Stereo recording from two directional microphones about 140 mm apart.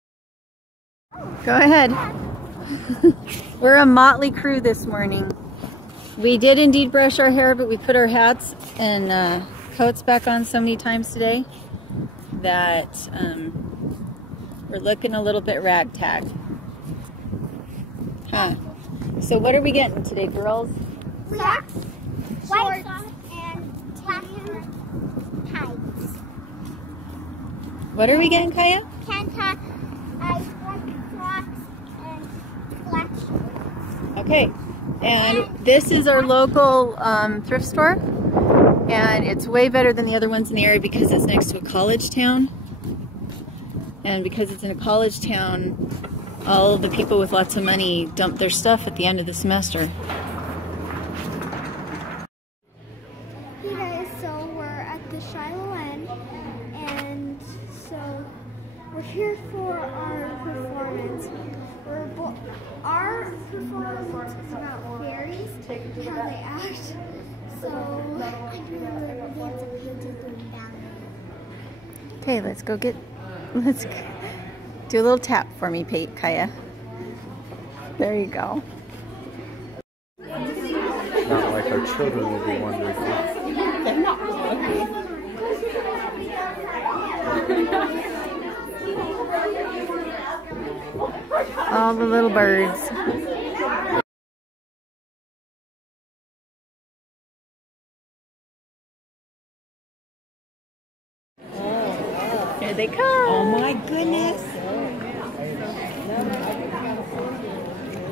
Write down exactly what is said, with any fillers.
Go ahead. We're a motley crew this morning. We did indeed brush our hair, but we put our hats and uh, coats back on so many times today that um, we're looking a little bit ragtag. Huh. So what are we getting today, girls? Socks, white socks, and tan tights. What are we getting, Kaya? Tan tights, black socks, and black shorts. Okay. And this is our local um, thrift store, and it's way better than the other ones in the area because it's next to a college town. And because it's in a college town, all the people with lots of money dump their stuff at the end of the semester. Hey guys, so we're at the Shiloh Inn, and so we're here for our performance. We're bo our performance is about fairies, how they act. So okay, let's go get. Let's do a little tap for me, Pate, Kaya. There you go. Not like our children will be wondering. They're not okay. All the little birds. Here they come. Oh my goodness.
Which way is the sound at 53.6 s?
20° left (ahead or behind).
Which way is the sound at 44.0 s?
45° left (ahead or behind).